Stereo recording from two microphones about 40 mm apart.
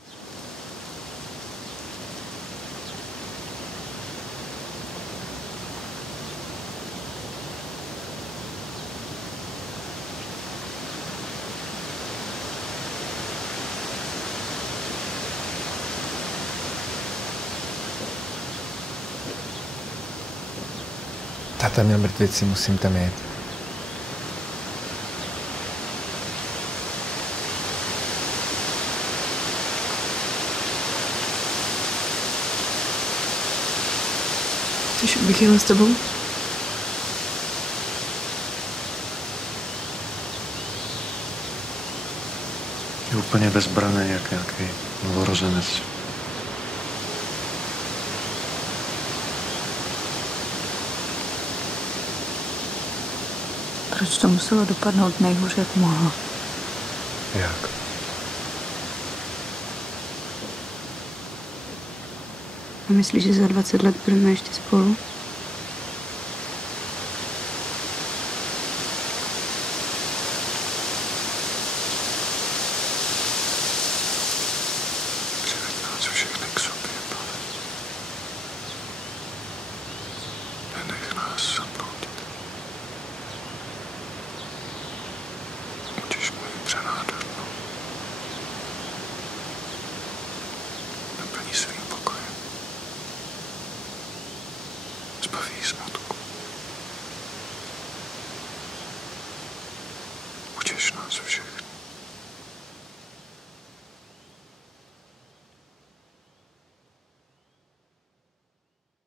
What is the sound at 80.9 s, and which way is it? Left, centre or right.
Whispering, centre.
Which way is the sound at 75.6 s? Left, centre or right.
Centre.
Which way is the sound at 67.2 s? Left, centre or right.
Left.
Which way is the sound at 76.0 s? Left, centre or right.
Centre.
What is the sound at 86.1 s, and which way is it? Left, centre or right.
Whispering, centre.